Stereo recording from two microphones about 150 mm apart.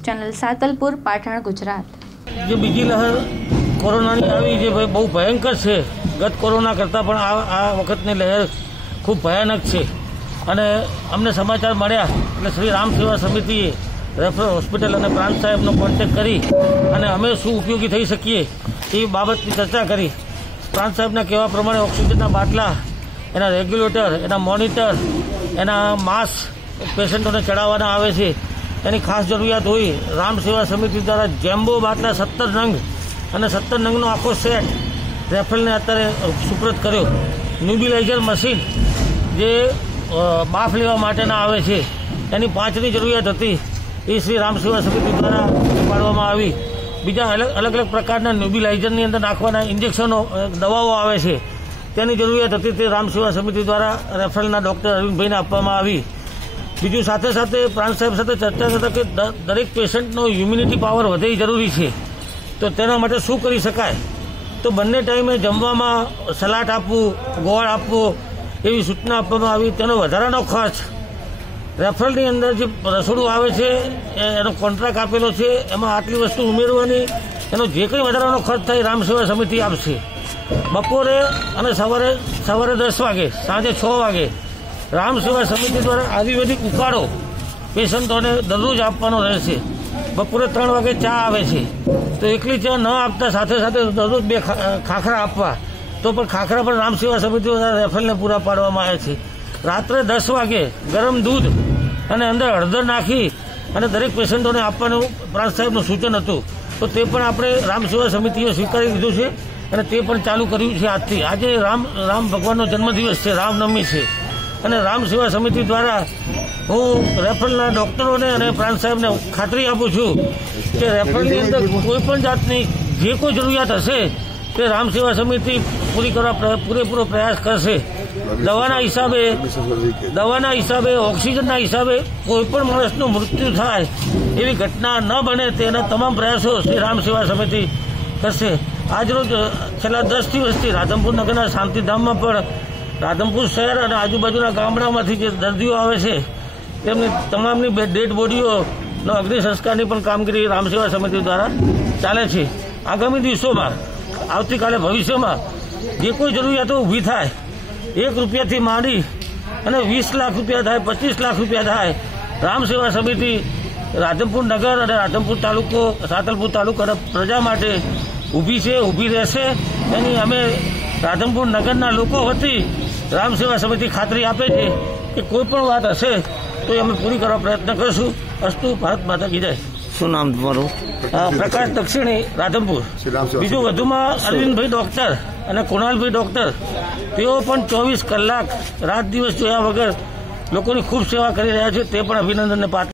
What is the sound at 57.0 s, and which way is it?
A man's voice, 20° left (ahead or behind).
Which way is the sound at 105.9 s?
5° left (ahead or behind).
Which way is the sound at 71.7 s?
10° left (ahead or behind).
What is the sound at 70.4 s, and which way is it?
A man's voice, 15° left (ahead or behind).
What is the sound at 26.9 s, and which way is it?
Speech, 10° left (ahead or behind).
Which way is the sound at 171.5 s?
10° left (ahead or behind).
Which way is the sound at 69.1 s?
10° left (ahead or behind).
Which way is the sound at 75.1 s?
Centre (ahead or behind).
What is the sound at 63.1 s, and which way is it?
A man's voice, 20° left (ahead or behind).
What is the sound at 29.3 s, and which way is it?
A man's voice, 10° left (ahead or behind).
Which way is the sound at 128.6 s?
10° left (ahead or behind).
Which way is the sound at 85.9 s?
10° left (ahead or behind).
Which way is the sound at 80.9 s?
10° left (ahead or behind).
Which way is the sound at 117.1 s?
15° left (ahead or behind).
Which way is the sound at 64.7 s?
10° left (ahead or behind).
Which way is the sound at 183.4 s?
10° left (ahead or behind).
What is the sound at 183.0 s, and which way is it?
A man's voice, 35° left (ahead or behind).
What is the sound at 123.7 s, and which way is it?
A man's voice, 10° left (ahead or behind).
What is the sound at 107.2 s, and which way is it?
A man's voice, 10° left (ahead or behind).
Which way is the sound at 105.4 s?
15° left (ahead or behind).